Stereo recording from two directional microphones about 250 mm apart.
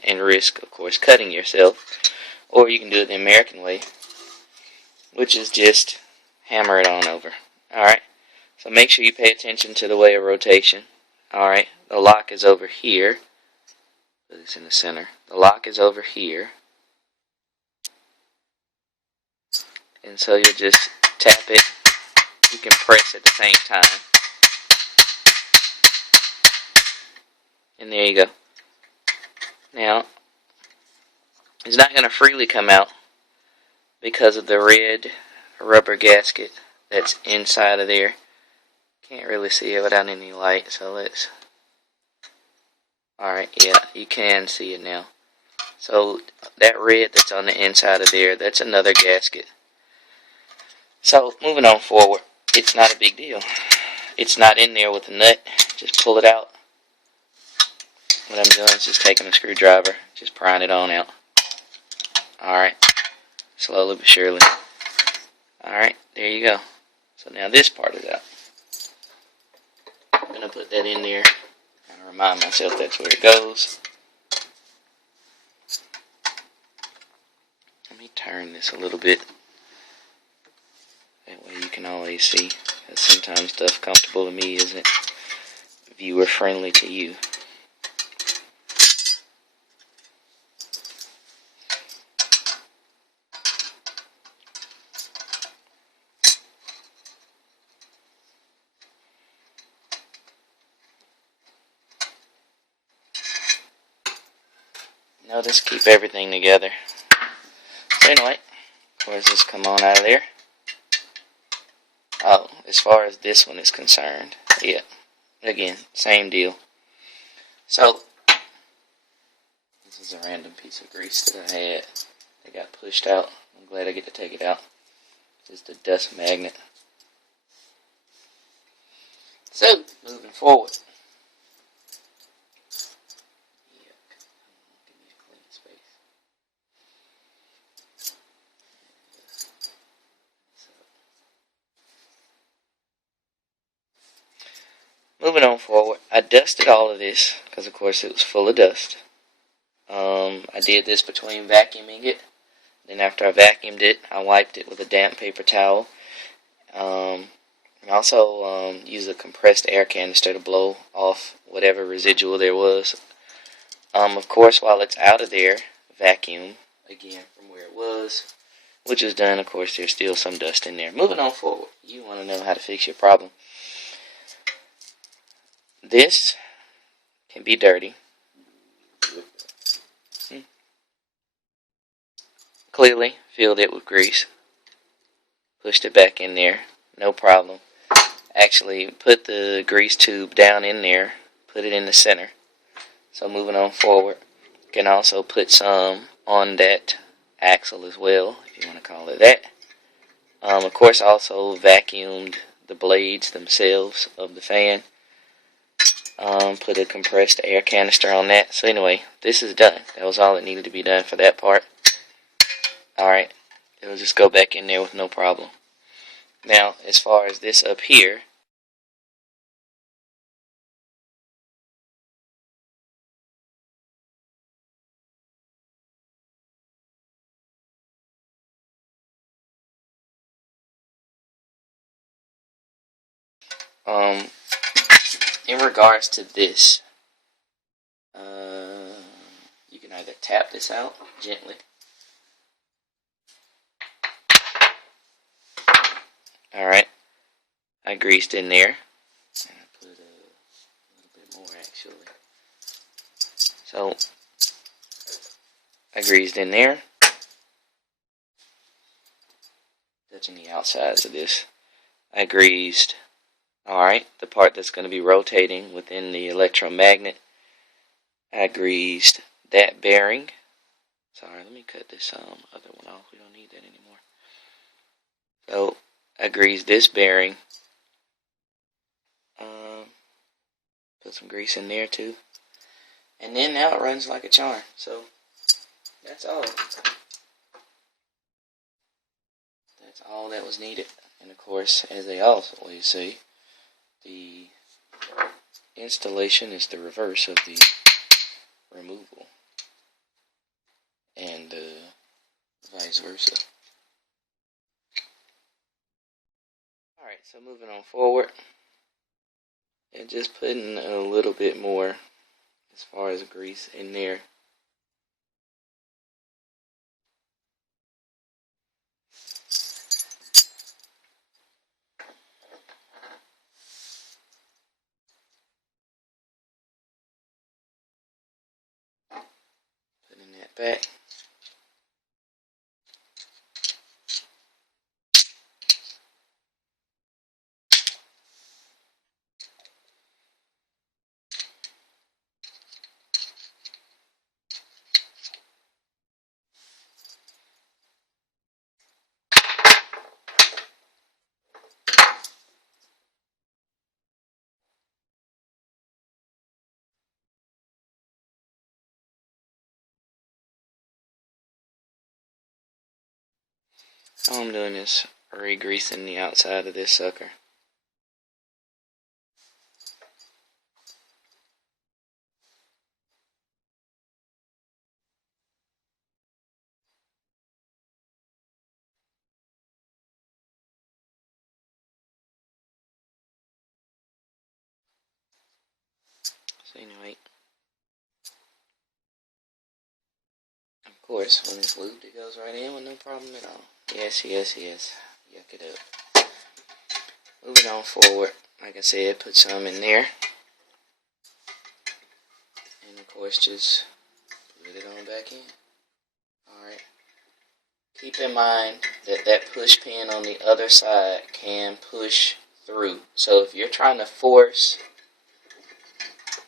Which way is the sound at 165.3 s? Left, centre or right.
Centre.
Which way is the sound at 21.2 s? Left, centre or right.
Centre.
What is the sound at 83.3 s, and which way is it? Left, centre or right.
Mechanisms, centre.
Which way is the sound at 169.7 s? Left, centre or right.
Centre.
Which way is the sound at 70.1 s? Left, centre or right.
Centre.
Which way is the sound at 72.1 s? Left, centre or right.
Centre.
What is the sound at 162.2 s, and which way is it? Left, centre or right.
Speech, centre.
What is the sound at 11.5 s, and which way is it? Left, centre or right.
Speech, right.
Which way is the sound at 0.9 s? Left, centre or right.
Right.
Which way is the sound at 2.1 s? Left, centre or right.
Right.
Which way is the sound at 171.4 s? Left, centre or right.
Right.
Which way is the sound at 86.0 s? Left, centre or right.
Centre.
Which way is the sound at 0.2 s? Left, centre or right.
Centre.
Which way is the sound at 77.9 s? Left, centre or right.
Centre.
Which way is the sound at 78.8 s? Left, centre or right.
Centre.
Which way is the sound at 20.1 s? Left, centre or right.
Centre.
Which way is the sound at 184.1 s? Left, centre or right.
Centre.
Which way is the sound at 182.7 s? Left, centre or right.
Centre.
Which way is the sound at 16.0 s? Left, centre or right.
Centre.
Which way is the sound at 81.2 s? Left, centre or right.
Centre.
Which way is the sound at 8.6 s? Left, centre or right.
Right.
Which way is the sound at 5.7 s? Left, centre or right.
Centre.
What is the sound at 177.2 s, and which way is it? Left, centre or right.
Speech, centre.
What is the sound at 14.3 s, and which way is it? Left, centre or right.
Speech, centre.